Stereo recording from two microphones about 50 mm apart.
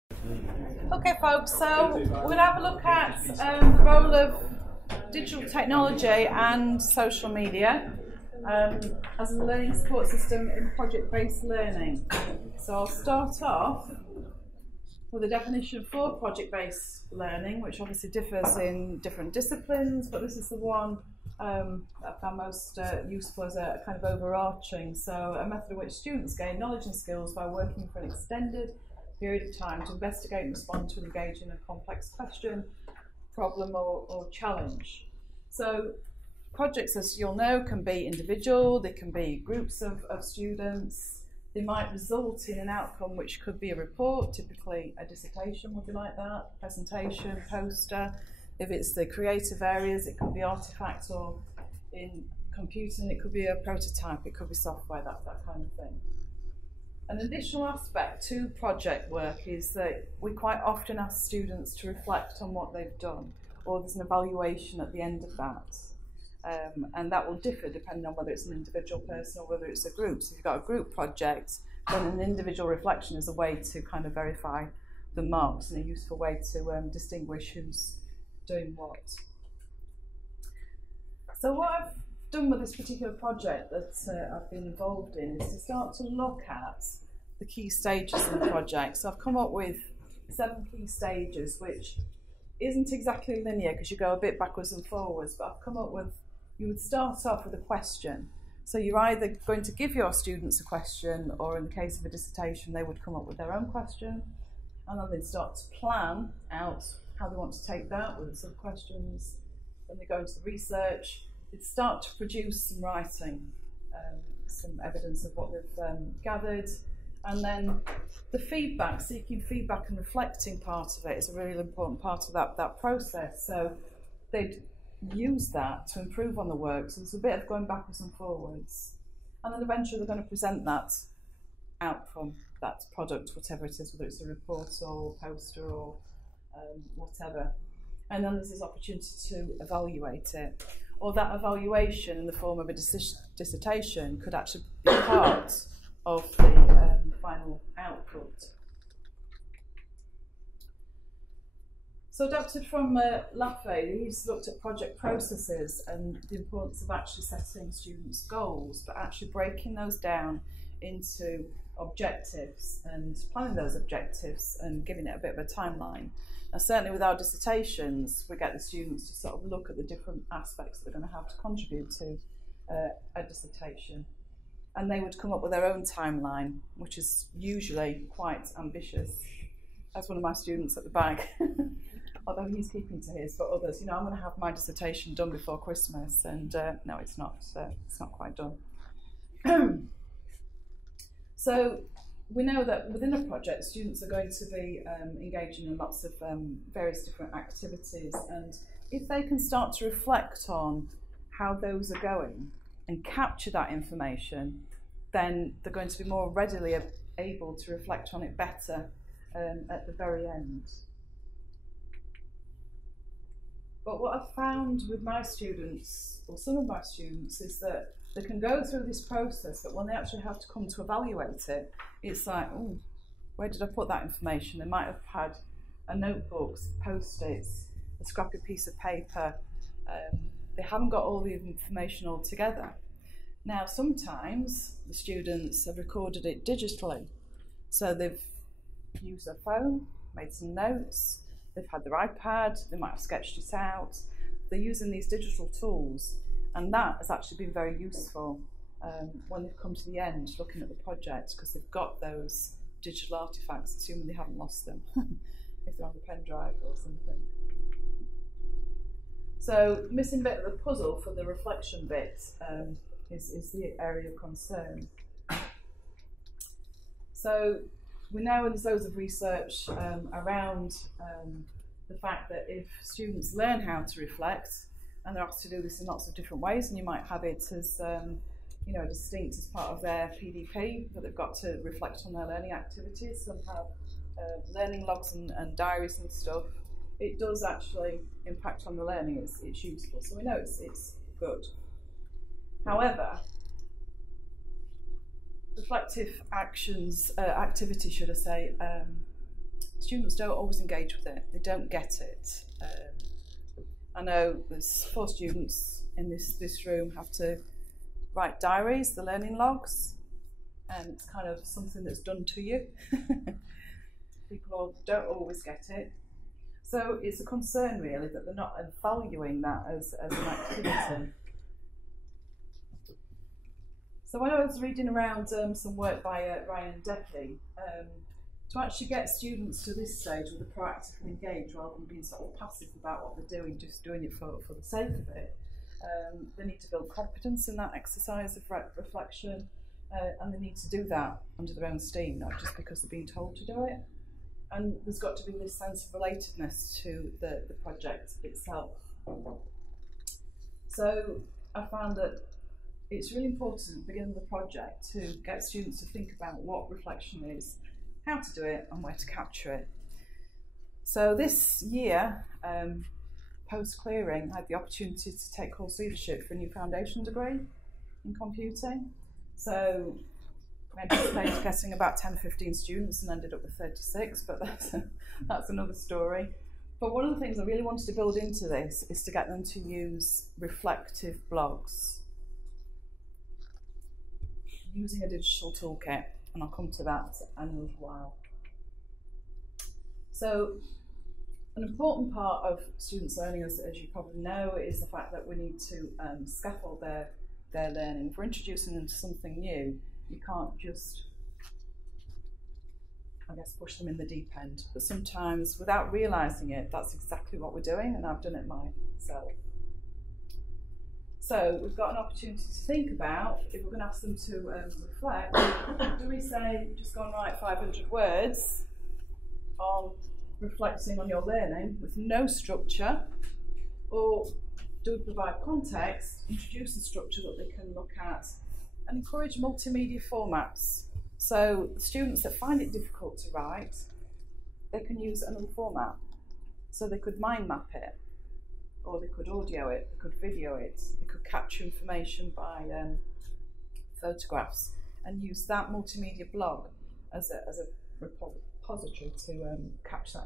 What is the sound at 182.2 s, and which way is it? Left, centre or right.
Speech, right.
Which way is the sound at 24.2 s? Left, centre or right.
Centre.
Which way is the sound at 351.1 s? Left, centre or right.
Centre.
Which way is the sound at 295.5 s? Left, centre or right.
Right.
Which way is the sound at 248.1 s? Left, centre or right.
Right.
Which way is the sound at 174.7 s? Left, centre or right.
Right.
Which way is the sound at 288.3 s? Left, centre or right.
Right.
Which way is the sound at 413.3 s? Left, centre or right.
Right.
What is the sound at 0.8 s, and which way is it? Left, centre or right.
A woman's voice, centre.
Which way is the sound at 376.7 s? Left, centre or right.
Right.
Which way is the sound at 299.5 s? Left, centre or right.
Right.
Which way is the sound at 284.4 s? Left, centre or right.
Centre.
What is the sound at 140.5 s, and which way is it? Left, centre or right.
Speech, right.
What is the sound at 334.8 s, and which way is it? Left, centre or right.
A woman's voice, right.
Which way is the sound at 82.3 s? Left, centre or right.
Centre.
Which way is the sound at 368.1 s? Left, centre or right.
Right.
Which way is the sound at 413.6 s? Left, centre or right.
Centre.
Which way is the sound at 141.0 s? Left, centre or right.
Right.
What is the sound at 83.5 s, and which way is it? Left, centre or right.
A woman's voice, right.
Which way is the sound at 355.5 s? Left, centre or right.
Centre.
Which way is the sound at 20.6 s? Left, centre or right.
Centre.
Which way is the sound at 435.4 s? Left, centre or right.
Centre.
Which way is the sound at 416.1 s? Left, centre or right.
Right.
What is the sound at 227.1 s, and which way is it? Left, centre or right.
A woman's voice, centre.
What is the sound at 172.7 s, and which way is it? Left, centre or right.
Speech, centre.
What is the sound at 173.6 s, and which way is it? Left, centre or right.
Speech, right.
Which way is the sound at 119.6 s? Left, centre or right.
Right.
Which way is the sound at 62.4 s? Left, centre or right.
Centre.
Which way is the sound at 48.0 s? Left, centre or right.
Centre.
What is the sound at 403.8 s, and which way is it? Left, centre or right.
Speech, right.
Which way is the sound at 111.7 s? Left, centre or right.
Right.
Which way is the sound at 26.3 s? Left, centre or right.
Right.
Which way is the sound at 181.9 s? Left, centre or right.
Right.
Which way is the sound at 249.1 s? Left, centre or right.
Centre.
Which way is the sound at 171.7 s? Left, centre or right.
Right.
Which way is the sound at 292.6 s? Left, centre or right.
Right.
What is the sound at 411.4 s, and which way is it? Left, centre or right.
Speech, centre.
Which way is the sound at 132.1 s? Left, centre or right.
Centre.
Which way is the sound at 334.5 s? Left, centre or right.
Right.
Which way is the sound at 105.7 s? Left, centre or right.
Right.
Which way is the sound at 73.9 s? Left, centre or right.
Centre.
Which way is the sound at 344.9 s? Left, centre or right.
Centre.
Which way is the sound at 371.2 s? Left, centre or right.
Centre.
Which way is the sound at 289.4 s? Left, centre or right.
Centre.